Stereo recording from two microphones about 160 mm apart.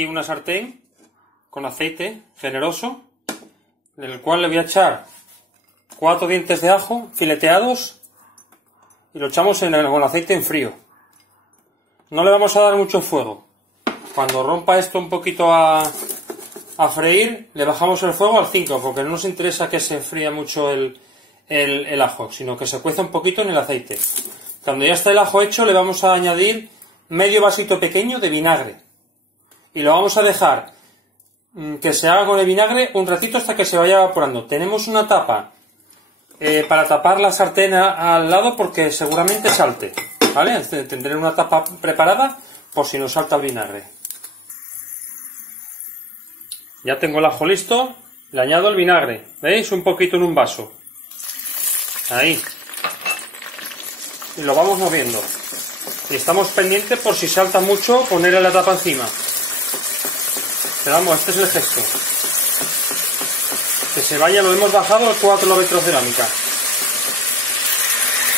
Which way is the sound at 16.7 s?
30° right (ahead or behind).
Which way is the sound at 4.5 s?
10° right (ahead or behind).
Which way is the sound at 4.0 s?
10° left (ahead or behind).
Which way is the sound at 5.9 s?
5° left (ahead or behind).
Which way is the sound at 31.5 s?
25° right (ahead or behind).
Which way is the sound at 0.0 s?
10° right (ahead or behind).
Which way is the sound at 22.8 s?
30° right (ahead or behind).